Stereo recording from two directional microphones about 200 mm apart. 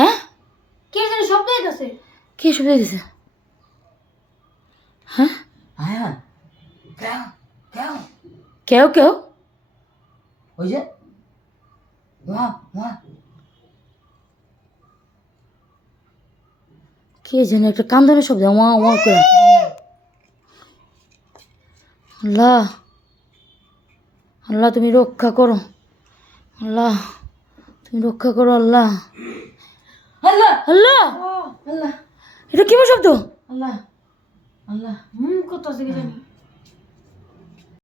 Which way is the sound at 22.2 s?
20° left (ahead or behind).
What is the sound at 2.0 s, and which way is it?
A woman's voice, 10° left (ahead or behind).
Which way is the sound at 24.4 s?
20° left (ahead or behind).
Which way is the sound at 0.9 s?
20° left (ahead or behind).